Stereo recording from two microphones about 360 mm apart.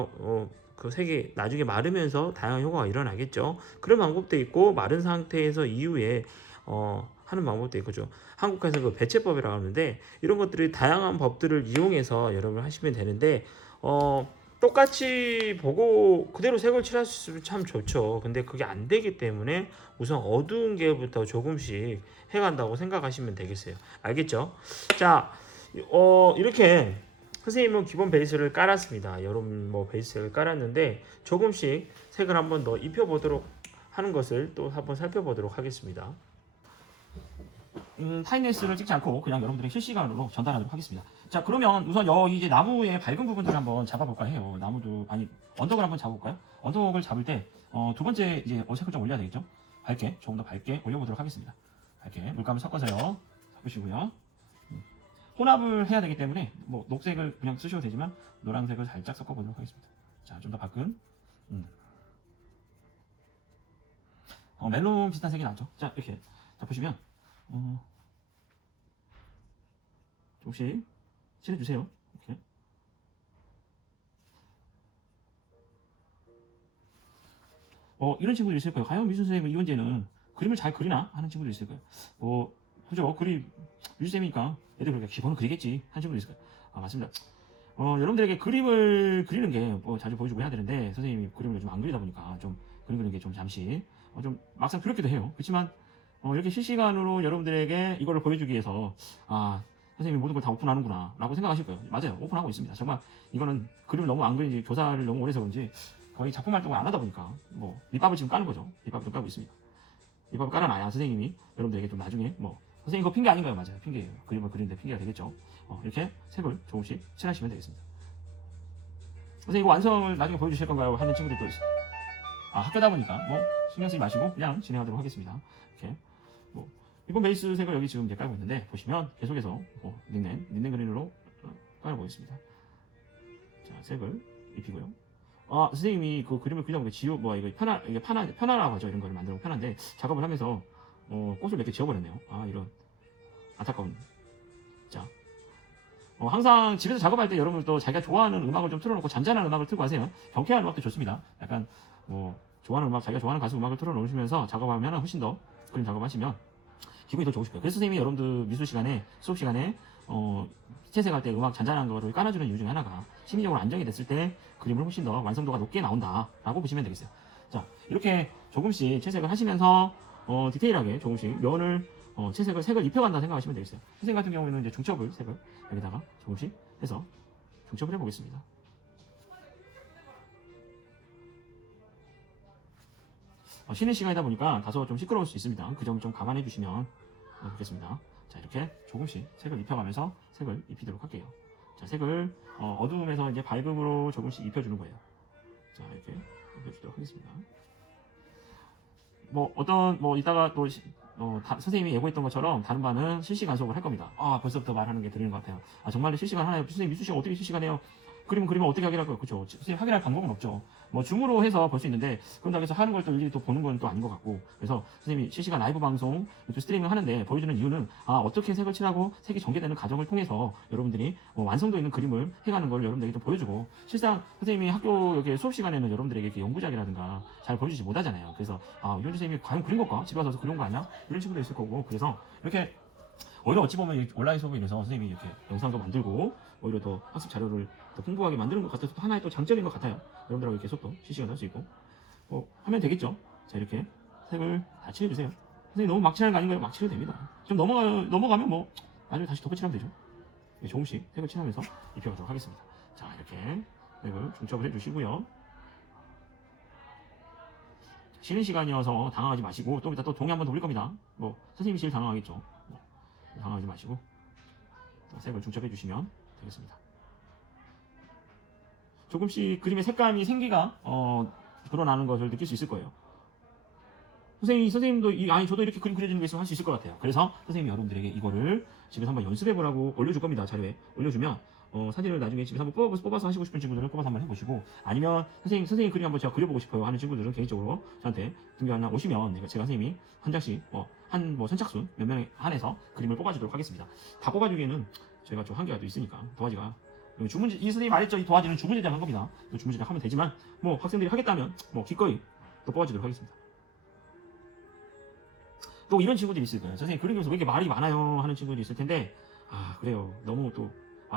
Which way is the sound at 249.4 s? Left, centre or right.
Centre.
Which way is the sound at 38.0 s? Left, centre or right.
Centre.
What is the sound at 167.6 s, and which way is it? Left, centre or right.
Speech, centre.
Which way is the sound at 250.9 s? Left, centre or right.
Centre.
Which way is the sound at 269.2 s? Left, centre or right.
Centre.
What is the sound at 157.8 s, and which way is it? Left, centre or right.
A man's voice, centre.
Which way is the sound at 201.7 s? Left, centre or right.
Centre.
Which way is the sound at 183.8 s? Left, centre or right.
Centre.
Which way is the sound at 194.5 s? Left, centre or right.
Right.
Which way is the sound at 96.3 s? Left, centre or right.
Centre.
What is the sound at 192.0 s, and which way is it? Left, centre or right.
A man's voice, centre.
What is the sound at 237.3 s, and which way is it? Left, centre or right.
Speech, centre.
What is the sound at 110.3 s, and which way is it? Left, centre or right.
Speech, centre.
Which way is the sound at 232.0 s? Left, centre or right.
Centre.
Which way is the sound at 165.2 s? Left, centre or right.
Centre.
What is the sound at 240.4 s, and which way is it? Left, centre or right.
Speech, centre.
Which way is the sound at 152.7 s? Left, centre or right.
Centre.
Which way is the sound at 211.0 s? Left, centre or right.
Centre.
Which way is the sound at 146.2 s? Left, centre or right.
Centre.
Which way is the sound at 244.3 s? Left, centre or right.
Centre.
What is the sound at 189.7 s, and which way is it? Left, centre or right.
Speech, centre.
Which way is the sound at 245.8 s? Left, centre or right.
Centre.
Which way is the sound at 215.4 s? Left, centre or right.
Centre.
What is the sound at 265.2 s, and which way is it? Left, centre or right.
A man's voice, centre.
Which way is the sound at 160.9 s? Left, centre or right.
Centre.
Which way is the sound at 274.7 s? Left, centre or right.
Centre.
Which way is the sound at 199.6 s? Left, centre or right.
Centre.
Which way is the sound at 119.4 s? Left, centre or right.
Centre.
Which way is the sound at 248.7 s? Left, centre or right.
Centre.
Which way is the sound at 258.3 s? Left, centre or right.
Centre.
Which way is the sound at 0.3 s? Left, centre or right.
Centre.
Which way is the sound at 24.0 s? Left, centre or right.
Centre.